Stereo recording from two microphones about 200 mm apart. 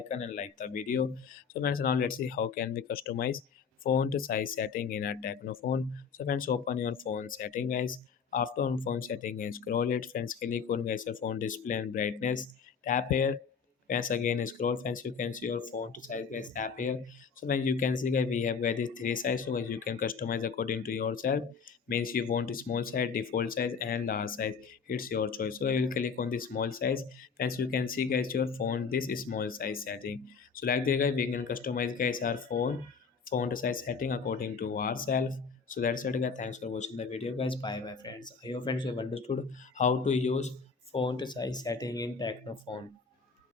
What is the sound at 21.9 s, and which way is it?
Speech, 45° left (ahead or behind).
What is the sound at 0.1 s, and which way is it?
Speech, 35° left (ahead or behind).